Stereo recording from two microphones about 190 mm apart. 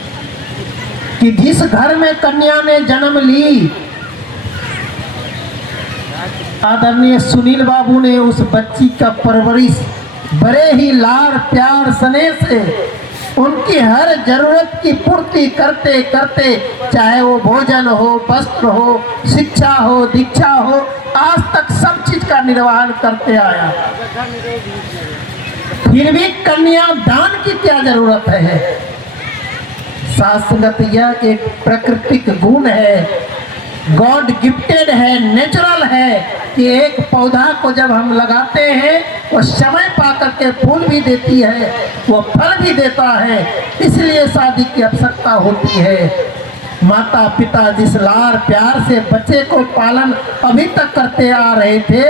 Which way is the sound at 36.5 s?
60° left (ahead or behind).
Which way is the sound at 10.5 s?
60° left (ahead or behind).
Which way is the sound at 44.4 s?
60° left (ahead or behind).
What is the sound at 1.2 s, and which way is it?
A woman's voice, 55° left (ahead or behind).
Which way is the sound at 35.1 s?
60° left (ahead or behind).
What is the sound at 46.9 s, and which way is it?
Speech, 60° left (ahead or behind).